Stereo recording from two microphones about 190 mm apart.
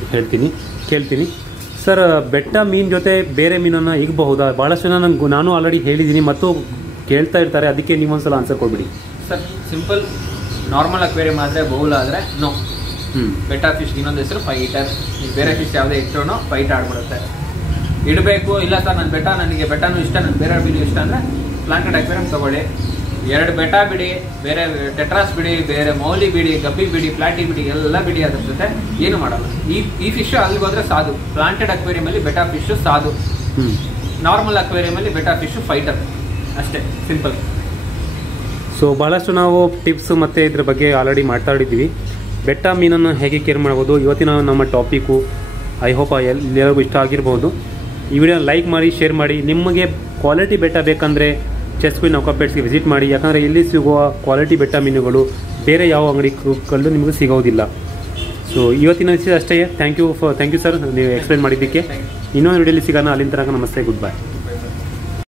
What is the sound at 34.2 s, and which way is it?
Speech, 10° right (ahead or behind).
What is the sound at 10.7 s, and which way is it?
Speech, 5° right (ahead or behind).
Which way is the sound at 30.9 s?
5° right (ahead or behind).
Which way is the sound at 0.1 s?
25° right (ahead or behind).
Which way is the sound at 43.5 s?
10° right (ahead or behind).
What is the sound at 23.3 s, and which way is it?
A man's voice, 5° right (ahead or behind).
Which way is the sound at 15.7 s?
10° right (ahead or behind).